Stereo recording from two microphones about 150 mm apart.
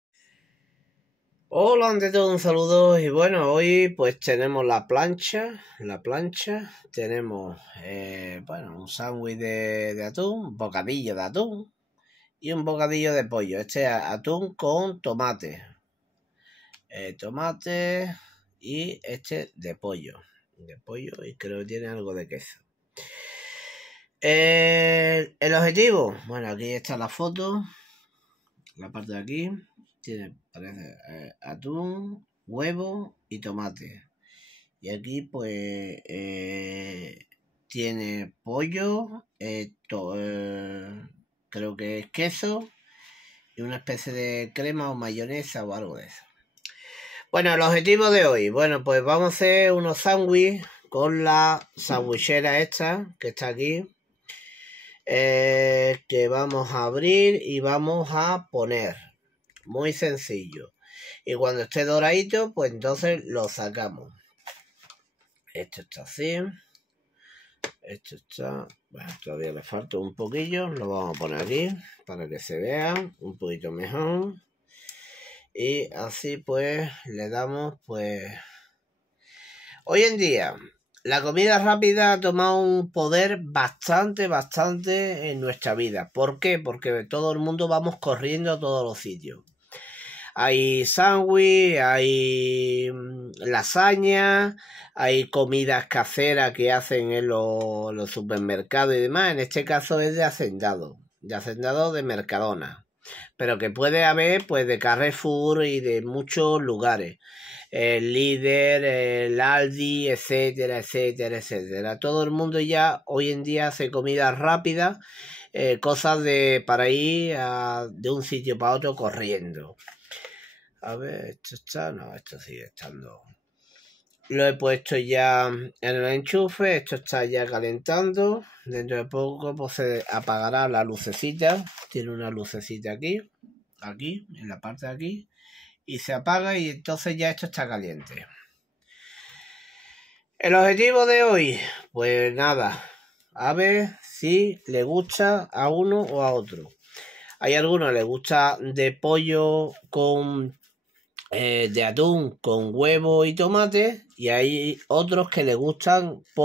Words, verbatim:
Hola, ante todo un saludo y bueno, hoy pues tenemos la plancha, la plancha, tenemos eh, bueno, un sándwich de, de atún, un bocadillo de atún y un bocadillo de pollo. Este es atún con tomate, eh, tomate y este de pollo, de pollo y creo que tiene algo de queso. Eh, el objetivo, bueno, aquí está la foto, la parte de aquí. Tiene, parece, eh, atún, huevo y tomate. Y aquí pues eh, tiene pollo, eh, to, eh, creo que es queso y una especie de crema o mayonesa o algo de eso. Bueno, el objetivo de hoy, bueno, pues vamos a hacer unos sándwiches con la sandwichera esta que está aquí. Eh, que vamos a abrir y vamos a poner. Muy sencillo. Y cuando esté doradito, pues entonces lo sacamos. Esto está así. Esto está... Bueno, todavía le falta un poquillo. Lo vamos a poner aquí para que se vea un poquito mejor. Y así pues le damos pues... Hoy en día la comida rápida ha tomado un poder bastante, bastante en nuestra vida. ¿Por qué? Porque todo el mundo vamos corriendo a todos los sitios. Hay sándwich, hay lasaña, hay comidas caseras que hacen en los, los supermercados y demás. En este caso es de hacendado, de hacendado de Mercadona. Pero que puede haber pues de Carrefour y de muchos lugares. El Líder, el Aldi, etcétera, etcétera, etcétera. Todo el mundo ya hoy en día hace comida rápida, eh, cosas de para ir a, de un sitio para otro corriendo. A ver, esto está, no, esto sigue estando. Lo he puesto ya en el enchufe, esto está ya calentando. Dentro de poco pues se apagará la lucecita. Tiene una lucecita aquí, aquí, en la parte de aquí. Y se apaga y entonces ya esto está caliente. El objetivo de hoy, pues nada, a ver si le gusta a uno o a otro. Hay algunos les gusta de pollo con eh, de atún con huevo y tomate y hay otros que les gustan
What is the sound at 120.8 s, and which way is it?
Speech, 20° right (ahead or behind).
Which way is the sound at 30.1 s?
10° right (ahead or behind).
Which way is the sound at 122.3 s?
Centre (ahead or behind).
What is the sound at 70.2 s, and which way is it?
Speech, 10° right (ahead or behind).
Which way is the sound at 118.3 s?
15° right (ahead or behind).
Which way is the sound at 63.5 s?
30° right (ahead or behind).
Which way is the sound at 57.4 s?
10° right (ahead or behind).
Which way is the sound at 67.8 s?
Centre (ahead or behind).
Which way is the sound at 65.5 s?
10° right (ahead or behind).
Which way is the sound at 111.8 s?
10° left (ahead or behind).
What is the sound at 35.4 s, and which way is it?
Speech, 90° right.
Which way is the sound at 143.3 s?
10° right (ahead or behind).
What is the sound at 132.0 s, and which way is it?
Speech, 15° right (ahead or behind).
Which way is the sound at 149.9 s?
40° right (ahead or behind).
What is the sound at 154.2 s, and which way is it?
Speech, 15° right (ahead or behind).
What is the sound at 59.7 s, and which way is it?
Speech, 5° right (ahead or behind).